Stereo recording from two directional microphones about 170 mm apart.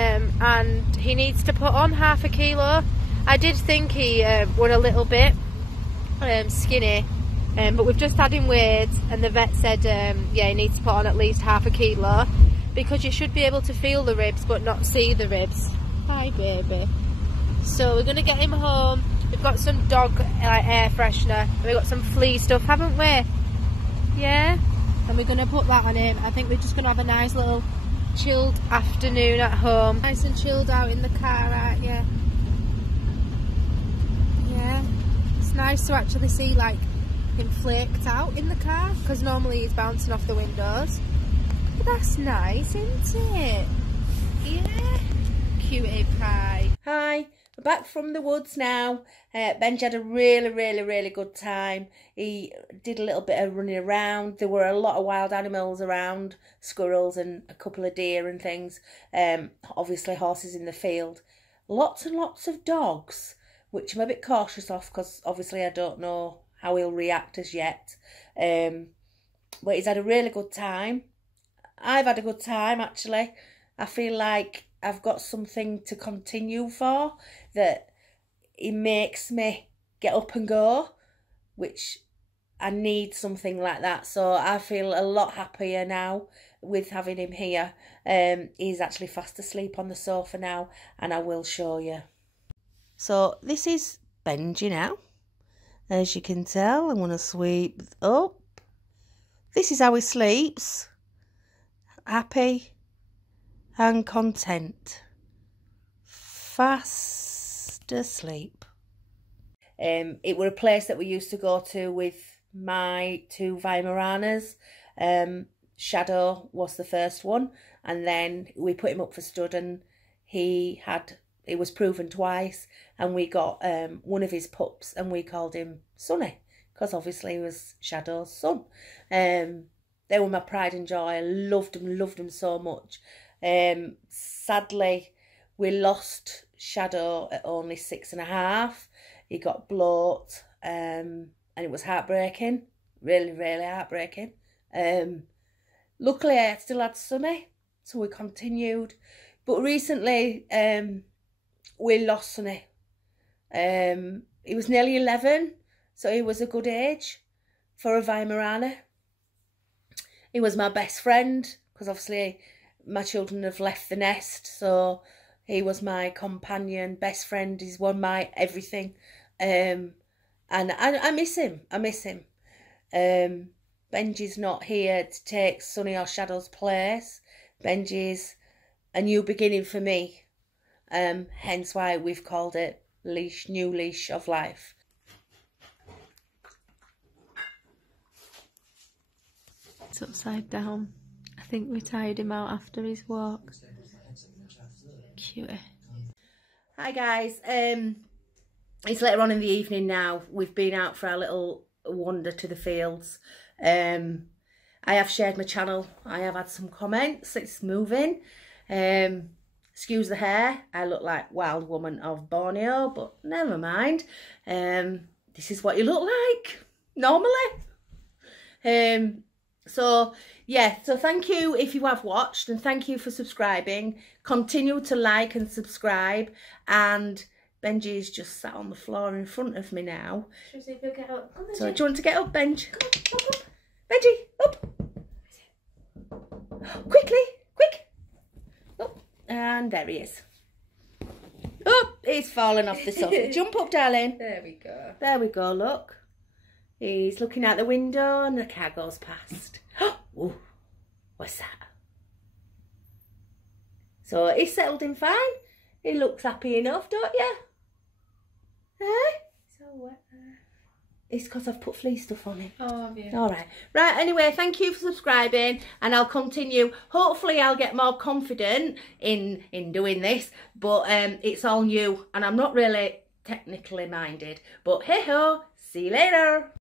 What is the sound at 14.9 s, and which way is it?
Speech, 30° left (ahead or behind).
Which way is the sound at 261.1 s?
10° left (ahead or behind).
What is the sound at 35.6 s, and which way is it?
Speech, 15° right (ahead or behind).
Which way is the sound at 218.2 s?
5° right (ahead or behind).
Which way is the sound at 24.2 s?
10° left (ahead or behind).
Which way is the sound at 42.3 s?
10° right (ahead or behind).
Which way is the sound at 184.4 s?
Centre (ahead or behind).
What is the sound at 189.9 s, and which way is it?
A woman's voice, 10° right (ahead or behind).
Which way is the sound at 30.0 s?
20° right (ahead or behind).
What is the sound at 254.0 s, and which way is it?
A woman's voice, 10° left (ahead or behind).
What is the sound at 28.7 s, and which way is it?
A woman's voice, 5° left (ahead or behind).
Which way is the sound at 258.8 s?
15° left (ahead or behind).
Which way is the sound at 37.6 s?
20° right (ahead or behind).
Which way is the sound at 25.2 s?
30° right (ahead or behind).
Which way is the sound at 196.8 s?
10° right (ahead or behind).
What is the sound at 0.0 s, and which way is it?
Speech, 5° left (ahead or behind).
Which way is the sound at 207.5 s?
Centre (ahead or behind).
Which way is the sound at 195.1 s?
10° right (ahead or behind).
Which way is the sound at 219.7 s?
5° right (ahead or behind).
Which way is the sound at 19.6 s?
Centre (ahead or behind).